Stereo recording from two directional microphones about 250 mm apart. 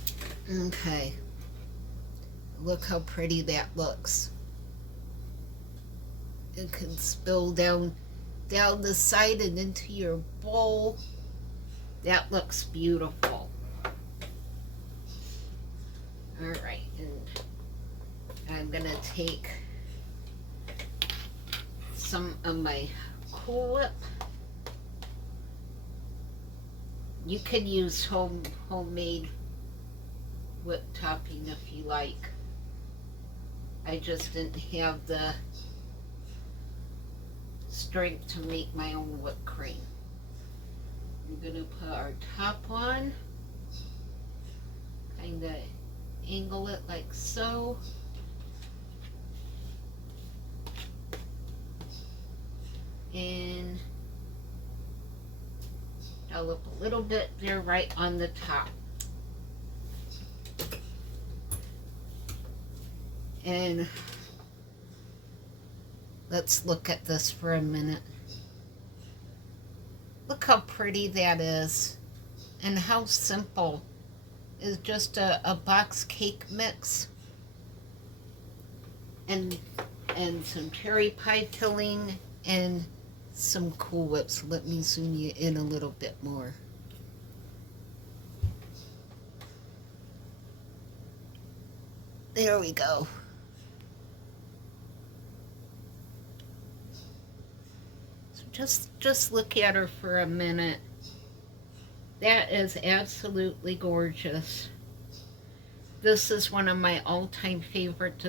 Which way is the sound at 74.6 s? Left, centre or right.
Right.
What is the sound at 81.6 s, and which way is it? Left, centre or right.
Speech, right.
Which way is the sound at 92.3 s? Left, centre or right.
Right.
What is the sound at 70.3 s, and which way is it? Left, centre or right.
Speech, right.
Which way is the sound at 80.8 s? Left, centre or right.
Right.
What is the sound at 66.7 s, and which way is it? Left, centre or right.
Speech, right.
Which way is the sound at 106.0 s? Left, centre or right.
Right.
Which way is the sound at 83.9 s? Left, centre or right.
Right.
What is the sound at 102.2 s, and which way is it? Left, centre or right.
Speech, right.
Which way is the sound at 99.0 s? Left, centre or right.
Right.